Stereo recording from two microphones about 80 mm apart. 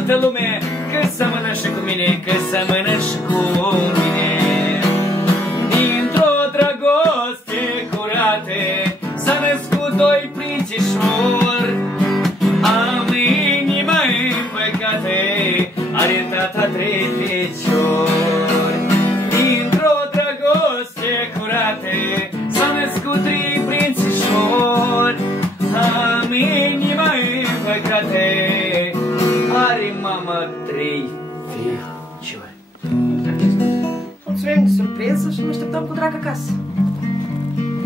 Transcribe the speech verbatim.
Toată lumea că seamănă și cu mine, că seamănă și cu mine. Dintr-o dragoste curată s-a născut doi prințișori. Am inima împăcată, are tata trei feciori. Dintr-o dragoste curată s-a născut trei prințișori. Am inima împăcată, are mama trei feciori. Mulțumim de surpriză și ne așteptăm cu drag acasă.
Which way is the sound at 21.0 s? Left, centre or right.
Left.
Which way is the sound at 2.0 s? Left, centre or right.
Centre.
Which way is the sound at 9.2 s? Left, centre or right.
Centre.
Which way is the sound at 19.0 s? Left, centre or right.
Left.